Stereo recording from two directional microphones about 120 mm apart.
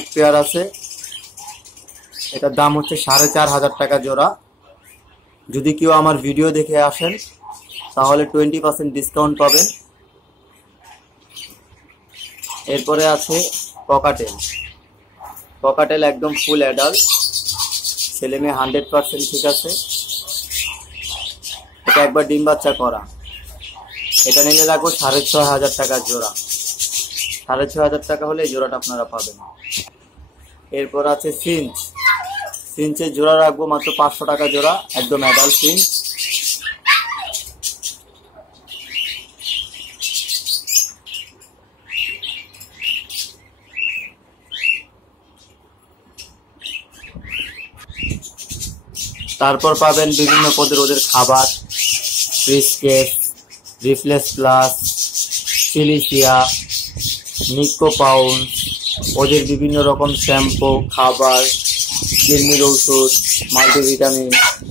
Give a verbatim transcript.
Pair আছে, এটার দাম হচ্ছে সাড়ে চার হাজার টাকা জোড়া। যদি কেউ আমার ভিডিও দেখে আসেন তাহলে টোয়েন্টি পার্সেন্ট ডিসকাউন্ট পাবেন। এরপরে আছে ককাটেল। ককাটেল একদম ফুল অ্যাডাল্ট, ছেলে মেয়ে হান্ড্রেড পার্সেন্ট ঠিক আছে। এটা একবার ডিম বাচ্চা করা। এটা নিলে লাগবে সাড়ে ছয় হাজার টাকা জোড়া। সাড়ে ছয় হাজার টাকা হলে এই জোড়াটা আপনারা পাবেন। এরপর আছে ফিঞ্চ। ফিঞ্চের জোড়া রাখবো মাত্র পাঁচশো টাকা জোড়া, একদম অ্যাডাল্ট ফিঞ্চ। তারপর পাবেন বিভিন্ন পদের ওদের খাবার, ফ্রিসকেস, রিফ্লেক্স প্লাস, সিলিসিয়া, নিকো পাউন্ড, ওদের বিভিন্ন রকম শ্যাম্পু, খাবার, কিডনির ওষুধ, মাল্টিভিটামিন,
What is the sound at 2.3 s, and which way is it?
Speech, 15° left (ahead or behind).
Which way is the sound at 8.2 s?
30° left (ahead or behind).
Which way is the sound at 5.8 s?
25° left (ahead or behind).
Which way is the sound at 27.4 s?
25° left (ahead or behind).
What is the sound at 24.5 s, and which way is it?
Speech, 25° left (ahead or behind).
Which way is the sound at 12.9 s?
10° left (ahead or behind).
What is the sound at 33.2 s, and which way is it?
Speech, 15° left (ahead or behind).